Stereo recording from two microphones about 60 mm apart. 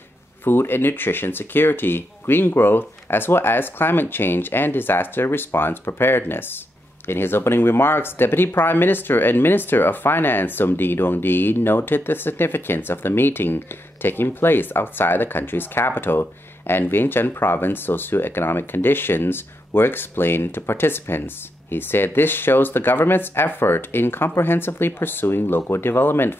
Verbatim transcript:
food and nutrition security, green growth, as well as climate change and disaster response preparedness. In his opening remarks, Deputy Prime Minister and Minister of Finance Somdee Duongdee noted the significance of the meeting taking place outside the country's capital, and Vientiane Province socio-economic conditions were explained to participants. He said this shows the government's effort in comprehensively pursuing local development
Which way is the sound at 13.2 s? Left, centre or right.
Left.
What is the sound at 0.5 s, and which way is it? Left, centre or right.
Speech, left.